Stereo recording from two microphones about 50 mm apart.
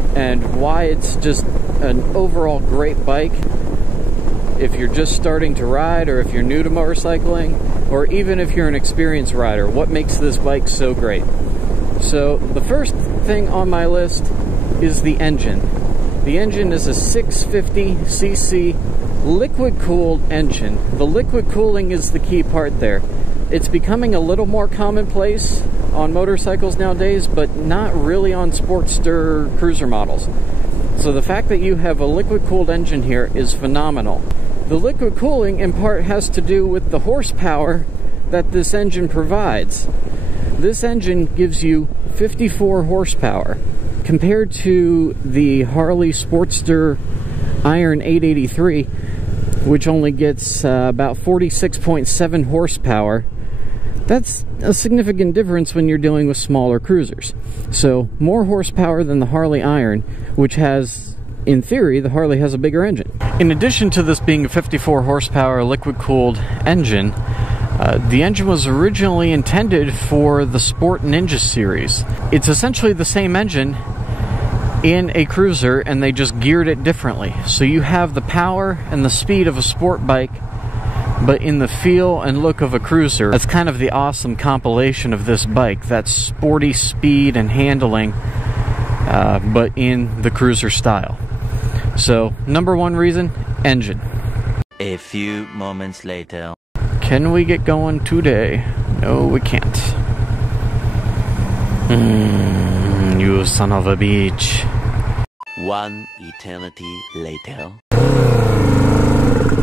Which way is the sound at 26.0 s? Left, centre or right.
Centre.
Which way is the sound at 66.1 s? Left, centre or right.
Right.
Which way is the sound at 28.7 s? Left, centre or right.
Right.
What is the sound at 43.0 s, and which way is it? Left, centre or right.
Speech, right.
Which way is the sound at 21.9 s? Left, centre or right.
Right.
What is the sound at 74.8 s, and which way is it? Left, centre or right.
Speech, right.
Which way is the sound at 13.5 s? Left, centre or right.
Centre.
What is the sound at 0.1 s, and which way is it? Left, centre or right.
Boat, right.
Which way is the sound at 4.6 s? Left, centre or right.
Right.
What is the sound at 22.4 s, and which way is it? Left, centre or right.
Speech, centre.